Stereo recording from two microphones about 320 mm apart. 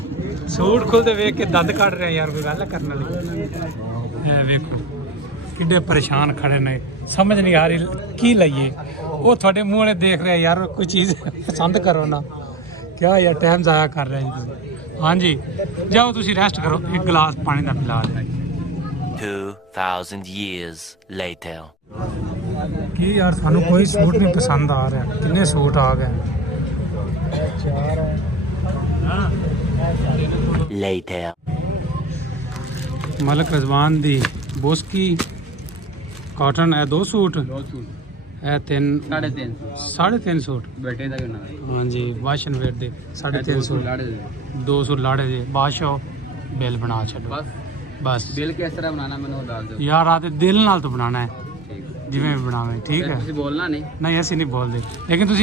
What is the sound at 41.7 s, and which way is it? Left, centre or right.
A man's voice, left.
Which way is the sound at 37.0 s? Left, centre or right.
Centre.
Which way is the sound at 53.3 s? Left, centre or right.
Centre.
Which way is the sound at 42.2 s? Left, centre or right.
Centre.